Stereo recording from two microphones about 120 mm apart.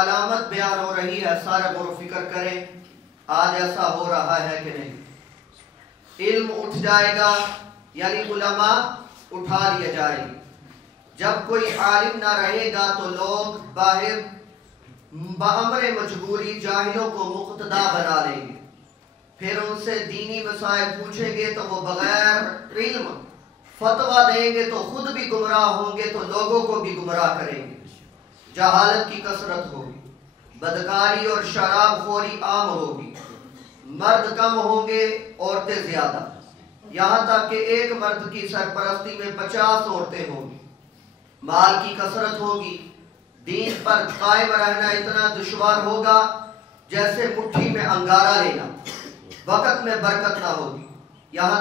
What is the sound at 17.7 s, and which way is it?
A man's voice, 55° right (ahead or behind).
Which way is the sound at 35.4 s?
50° right (ahead or behind).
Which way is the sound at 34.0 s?
55° right (ahead or behind).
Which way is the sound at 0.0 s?
55° right (ahead or behind).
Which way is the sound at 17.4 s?
25° right (ahead or behind).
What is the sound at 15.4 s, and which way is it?
A man's voice, 55° right (ahead or behind).